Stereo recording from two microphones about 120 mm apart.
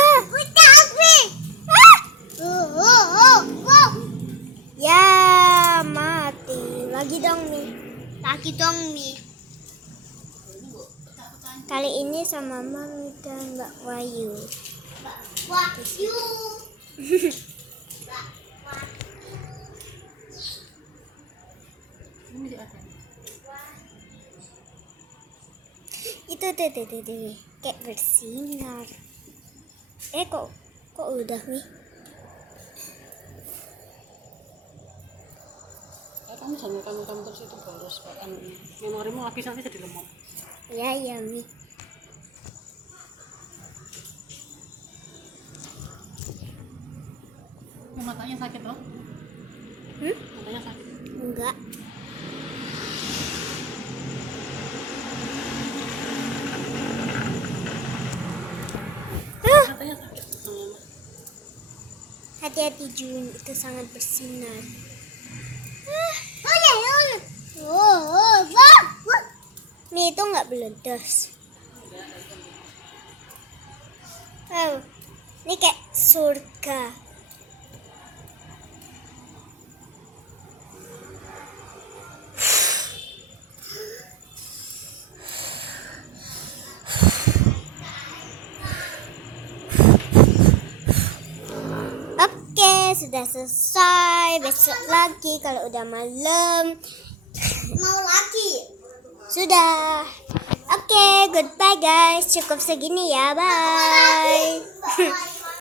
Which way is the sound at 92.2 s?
30° right (ahead or behind).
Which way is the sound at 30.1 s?
15° right (ahead or behind).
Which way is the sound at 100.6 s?
30° right (ahead or behind).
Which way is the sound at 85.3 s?
50° right (ahead or behind).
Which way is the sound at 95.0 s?
25° right (ahead or behind).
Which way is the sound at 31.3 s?
50° right (ahead or behind).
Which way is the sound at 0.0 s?
25° right (ahead or behind).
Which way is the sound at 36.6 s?
90° right.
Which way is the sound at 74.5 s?
20° right (ahead or behind).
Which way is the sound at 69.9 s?
15° right (ahead or behind).